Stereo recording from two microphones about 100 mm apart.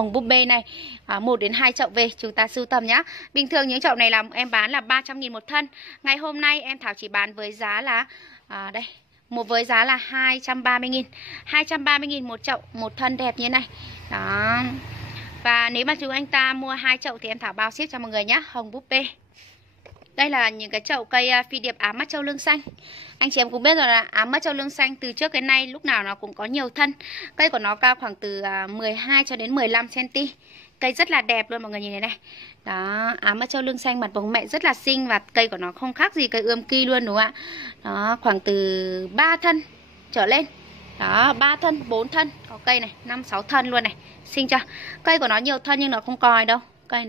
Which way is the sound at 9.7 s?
35° right (ahead or behind).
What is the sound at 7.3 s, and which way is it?
A woman's voice, 30° right (ahead or behind).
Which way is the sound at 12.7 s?
50° right (ahead or behind).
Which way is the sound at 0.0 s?
60° right (ahead or behind).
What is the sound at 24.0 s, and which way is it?
A woman's voice, 35° right (ahead or behind).